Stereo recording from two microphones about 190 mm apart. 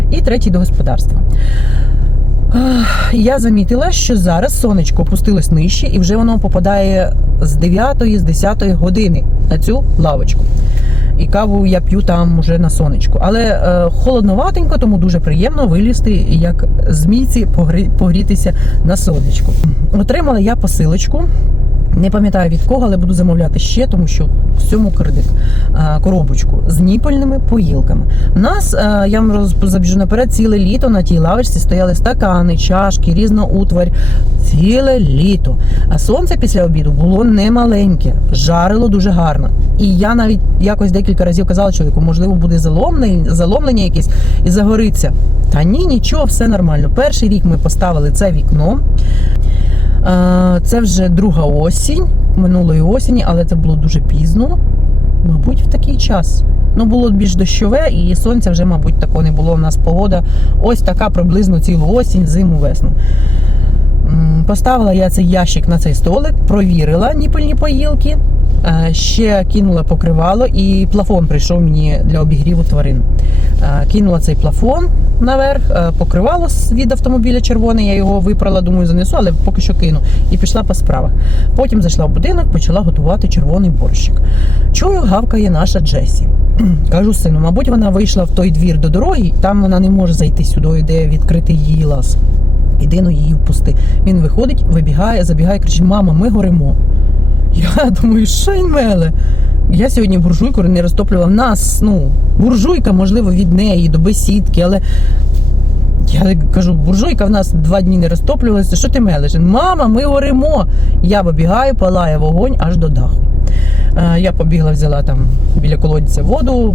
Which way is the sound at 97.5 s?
5° left (ahead or behind).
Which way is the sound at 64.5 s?
5° left (ahead or behind).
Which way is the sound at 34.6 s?
5° left (ahead or behind).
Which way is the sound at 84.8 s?
5° left (ahead or behind).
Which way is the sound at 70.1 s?
5° left (ahead or behind).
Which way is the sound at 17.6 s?
5° left (ahead or behind).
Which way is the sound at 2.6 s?
5° left (ahead or behind).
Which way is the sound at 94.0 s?
5° left (ahead or behind).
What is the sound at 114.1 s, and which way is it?
Speech, 5° left (ahead or behind).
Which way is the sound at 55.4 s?
5° left (ahead or behind).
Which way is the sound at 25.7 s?
5° left (ahead or behind).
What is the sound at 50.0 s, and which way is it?
Speech, 5° left (ahead or behind).